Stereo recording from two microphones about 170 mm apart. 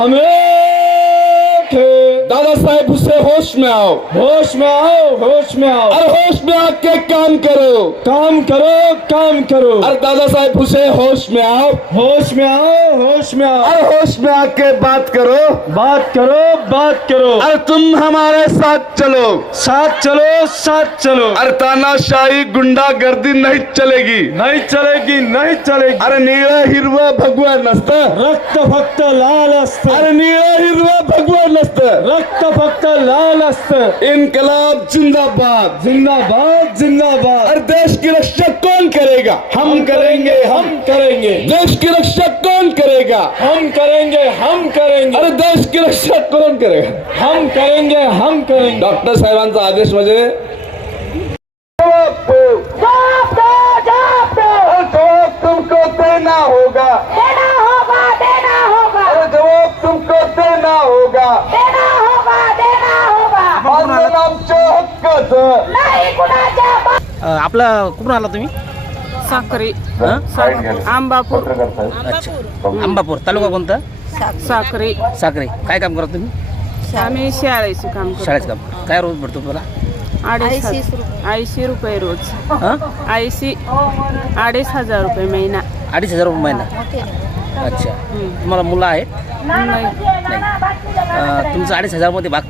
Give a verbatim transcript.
दादा साहेब उससे होश में आओ, होश में आओ, होश में आओ, और होश में आके काम करो, काम करो, काम करो। और दादा साहेब उसे होश में आओ, होश में आओ, होश में आओ, और होश में आके बात करो, बात करो, बात करो। और तुम हमारे साथ चलो, साथ चलो, साथ चलो। और तानाशाही गुंडागर्दी नहीं चलेगी, नहीं चलेगी, नहीं चलेगी। अरे नीला हिरवा भगवा नसत, रक्त फक्त लाल असत। अरे नीला हिरवा भगवा नसत, रक्त फक्त लाल असत। इनकलाब जिंदाबाद, जिंदाबाद, जिंदाबाद। और देश की रक्षा कौन करेगा? हम करेंगे, हम करेंगे। देश की रक्षा कौन करेगा? हम करेंगे, हम करेंगे। अरे देश की रक्षा कौन करेगा? हम करेंगे, हम करेंगे। डॉक्टर साहेबांचा आदेश म्हणजे जवाब तुमको देना होगा, देना होगा, देना होगा। अरे जवाब तुमको देना होगा, देना होगा, देना होगा। आमच्या हक्काचं नाही कुणाच्या। आपला कुठून आला तुम्ही? साखरे, आंबापूर। आंबापूर तालुका कोणता? साखरे। साखरे काय काम करता तुम्ही? आम्ही शाळेचे काम करतो। शाळेचं काम काय रोज भेटतो तुला? अडीच ऐंशी रुपये रोज। ऐंशी अडीच हजार रुपये महिना। अडीच हजार रुपये महिना। अच्छा, तुम्हाला मुलं आहेत? नाही। तुमचं अडीच हजार मध्ये भागतं?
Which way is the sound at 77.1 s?
10° right (ahead or behind).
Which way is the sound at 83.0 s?
5° right (ahead or behind).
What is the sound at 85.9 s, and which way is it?
Speech, 5° left (ahead or behind).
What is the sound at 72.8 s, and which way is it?
Speech, 5° left (ahead or behind).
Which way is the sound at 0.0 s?
35° right (ahead or behind).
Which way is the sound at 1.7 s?
30° right (ahead or behind).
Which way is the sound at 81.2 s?
10° right (ahead or behind).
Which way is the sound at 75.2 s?
5° left (ahead or behind).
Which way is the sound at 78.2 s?
5° left (ahead or behind).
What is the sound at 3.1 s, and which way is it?
A man's voice, 30° right (ahead or behind).